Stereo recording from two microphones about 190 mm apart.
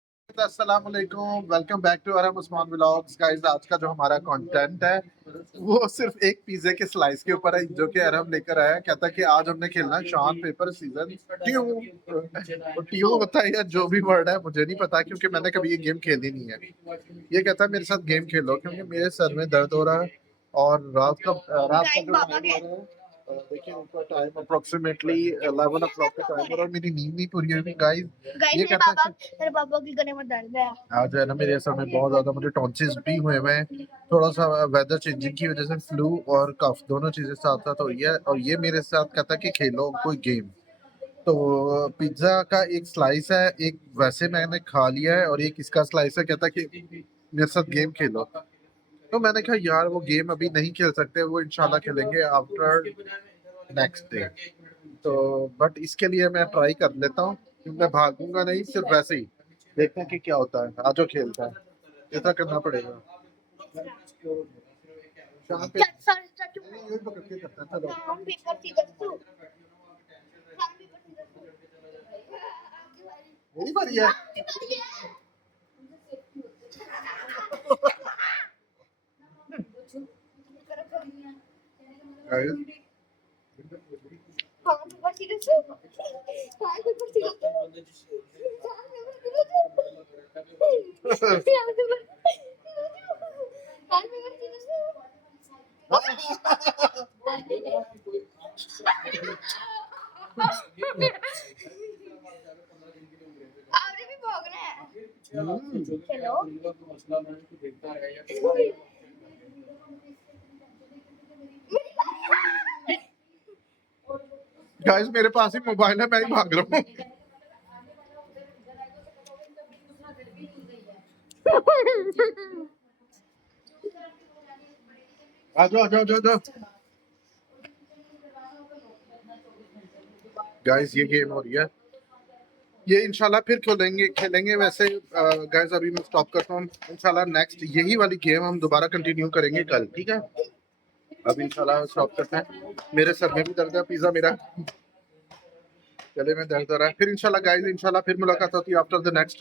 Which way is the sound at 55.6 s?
30° right (ahead or behind).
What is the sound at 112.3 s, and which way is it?
Dog, 25° left (ahead or behind).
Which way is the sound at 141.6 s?
5° left (ahead or behind).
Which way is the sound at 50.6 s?
35° right (ahead or behind).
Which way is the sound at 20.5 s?
Centre (ahead or behind).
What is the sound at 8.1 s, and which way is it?
Speech, 35° right (ahead or behind).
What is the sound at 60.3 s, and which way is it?
Speech, 25° right (ahead or behind).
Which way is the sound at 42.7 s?
Centre (ahead or behind).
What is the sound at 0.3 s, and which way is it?
Speech, centre (ahead or behind).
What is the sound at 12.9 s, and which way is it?
Speech, 5° left (ahead or behind).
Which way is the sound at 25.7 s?
60° left (ahead or behind).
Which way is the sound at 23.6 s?
25° right (ahead or behind).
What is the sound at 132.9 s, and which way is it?
Speech, 5° left (ahead or behind).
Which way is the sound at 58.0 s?
10° right (ahead or behind).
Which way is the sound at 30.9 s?
5° left (ahead or behind).